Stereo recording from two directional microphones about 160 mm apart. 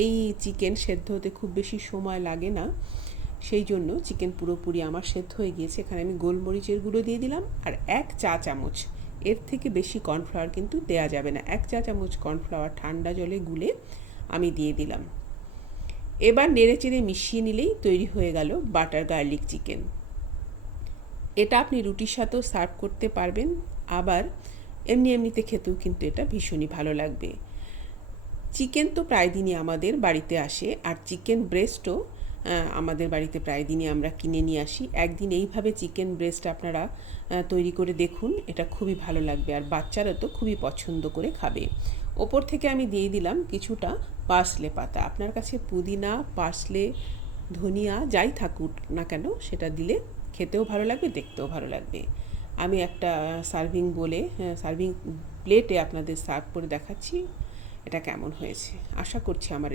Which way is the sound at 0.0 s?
55° right (ahead or behind).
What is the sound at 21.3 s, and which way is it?
Speech, 45° right (ahead or behind).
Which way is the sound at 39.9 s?
45° right (ahead or behind).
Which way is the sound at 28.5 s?
50° right (ahead or behind).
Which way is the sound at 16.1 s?
50° right (ahead or behind).